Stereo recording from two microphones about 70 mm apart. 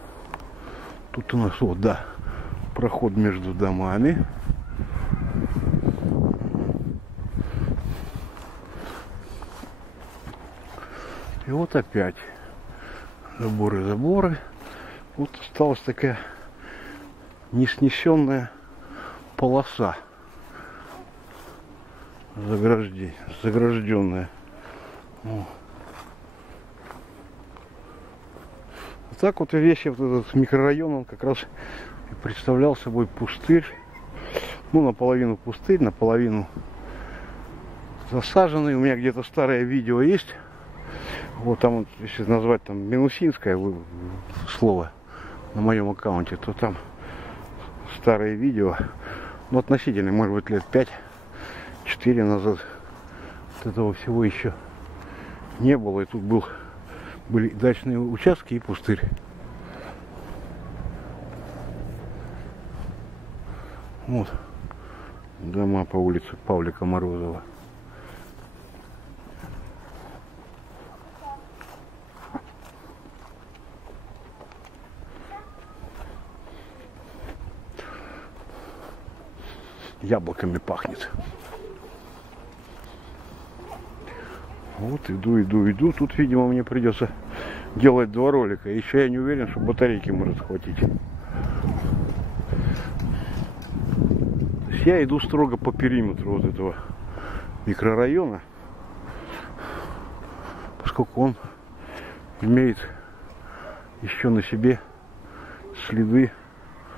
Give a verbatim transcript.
Тут у нас, вот, да, проход между домами. И вот опять заборы, заборы. Вот осталась такая неснесенная полоса заграждение, загражденная. Вот так вот и весь вот этот микрорайон, он как раз представлял собой пустырь. Ну, наполовину пустырь, наполовину засаженный. У меня где-то старое видео есть. Вот там, вот, если назвать там минусинское слово на моем аккаунте, то там старое видео, ну, относительно, может быть, лет пять-четыре назад. Вот этого всего еще не было. И тут был, были дачные участки и пустырь. Вот дома по улице Павлика Морозова. Яблоками пахнет. Вот иду, иду, иду. Тут, видимо, мне придется делать два ролика. Еще я не уверен, что батарейки может хватить. То есть я иду строго по периметру вот этого микрорайона, поскольку он имеет еще на себе следы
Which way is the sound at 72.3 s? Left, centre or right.
Left.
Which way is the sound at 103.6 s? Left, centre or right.
Left.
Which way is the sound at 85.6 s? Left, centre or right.
Centre.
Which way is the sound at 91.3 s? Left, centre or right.
Centre.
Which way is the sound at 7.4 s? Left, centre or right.
Centre.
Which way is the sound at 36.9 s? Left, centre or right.
Centre.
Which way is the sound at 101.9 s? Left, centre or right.
Centre.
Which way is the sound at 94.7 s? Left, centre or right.
Left.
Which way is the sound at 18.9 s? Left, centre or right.
Centre.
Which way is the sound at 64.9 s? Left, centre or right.
Centre.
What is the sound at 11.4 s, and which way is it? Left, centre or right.
Speech, left.